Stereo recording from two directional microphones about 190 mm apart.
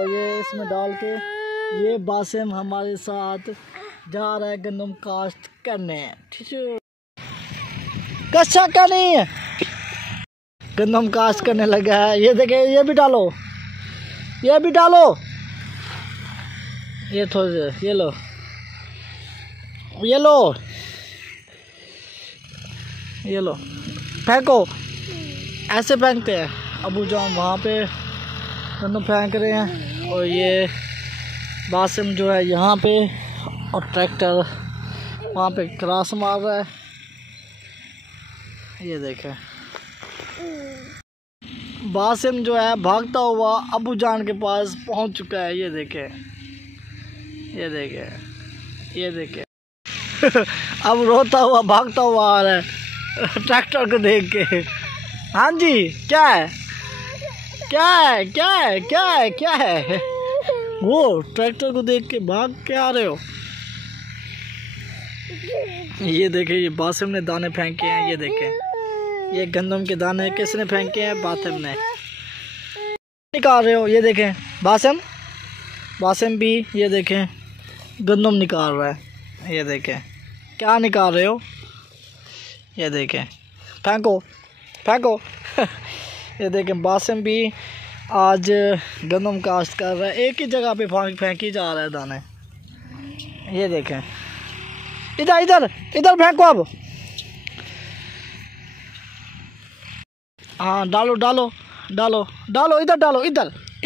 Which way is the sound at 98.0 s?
55° right (ahead or behind).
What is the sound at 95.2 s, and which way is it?
Speech, 10° right (ahead or behind).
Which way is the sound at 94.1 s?
40° right (ahead or behind).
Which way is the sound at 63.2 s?
65° right (ahead or behind).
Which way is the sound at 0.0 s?
20° right (ahead or behind).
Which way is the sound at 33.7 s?
20° right (ahead or behind).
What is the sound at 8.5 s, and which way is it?
Speech, 25° right (ahead or behind).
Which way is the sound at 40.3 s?
70° right (ahead or behind).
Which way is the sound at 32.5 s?
30° right (ahead or behind).